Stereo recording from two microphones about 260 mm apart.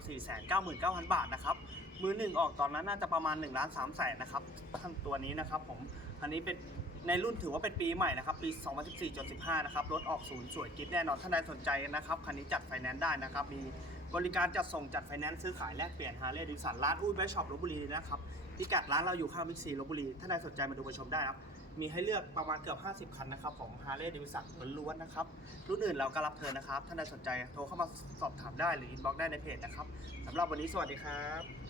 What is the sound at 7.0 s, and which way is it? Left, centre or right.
A man's voice, centre.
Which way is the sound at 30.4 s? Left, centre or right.
Centre.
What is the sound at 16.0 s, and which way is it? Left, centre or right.
Speech, centre.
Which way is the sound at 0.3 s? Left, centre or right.
Centre.